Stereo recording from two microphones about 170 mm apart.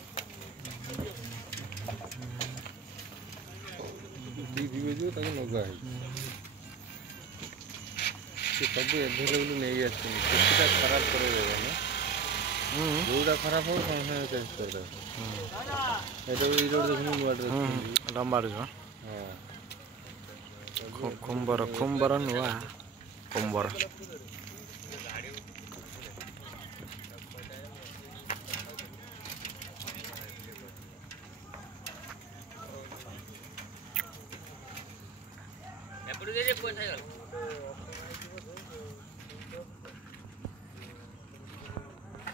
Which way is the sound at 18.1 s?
15° right (ahead or behind).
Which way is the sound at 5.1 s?
65° right (ahead or behind).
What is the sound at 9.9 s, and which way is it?
Speech, 90° left.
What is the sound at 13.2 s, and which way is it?
Speech, 75° right (ahead or behind).